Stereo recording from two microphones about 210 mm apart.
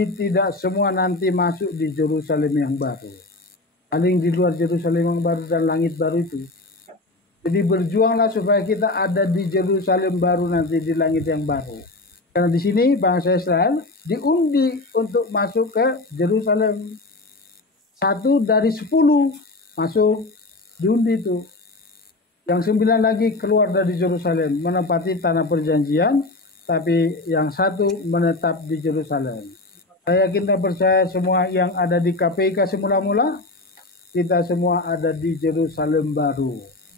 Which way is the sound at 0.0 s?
50° left (ahead or behind).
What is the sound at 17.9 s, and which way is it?
A woman's voice, 45° left (ahead or behind).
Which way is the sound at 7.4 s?
50° left (ahead or behind).